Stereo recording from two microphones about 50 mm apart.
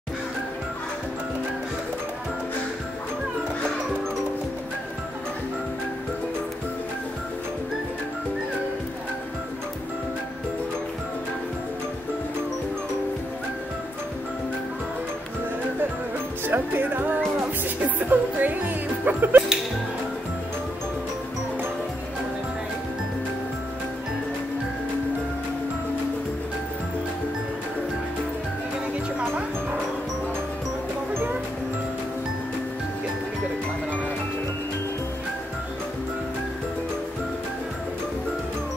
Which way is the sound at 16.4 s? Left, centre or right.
Right.